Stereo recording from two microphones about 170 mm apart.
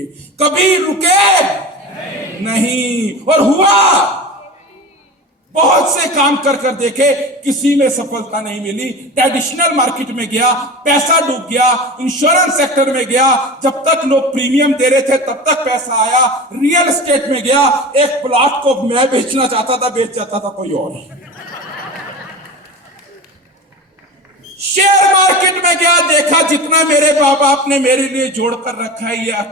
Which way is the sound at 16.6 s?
45° right (ahead or behind).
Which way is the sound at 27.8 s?
60° right (ahead or behind).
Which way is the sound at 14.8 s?
45° right (ahead or behind).